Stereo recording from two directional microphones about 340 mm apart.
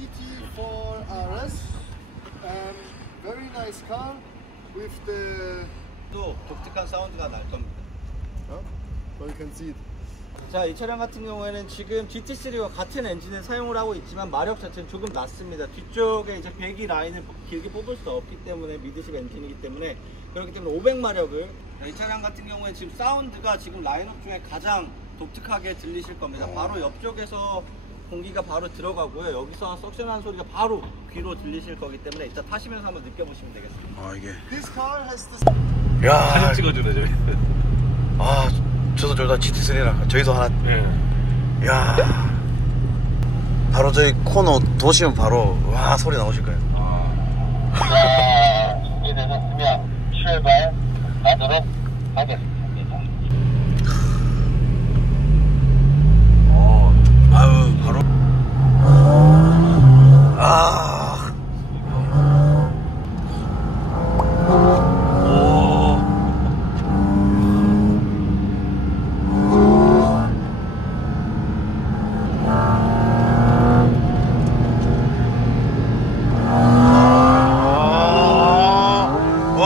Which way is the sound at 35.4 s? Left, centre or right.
Centre.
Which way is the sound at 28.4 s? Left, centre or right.
Right.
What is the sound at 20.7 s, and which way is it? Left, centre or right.
Speech, right.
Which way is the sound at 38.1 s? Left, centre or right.
Centre.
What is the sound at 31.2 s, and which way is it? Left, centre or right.
Speech, right.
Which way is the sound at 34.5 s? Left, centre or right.
Right.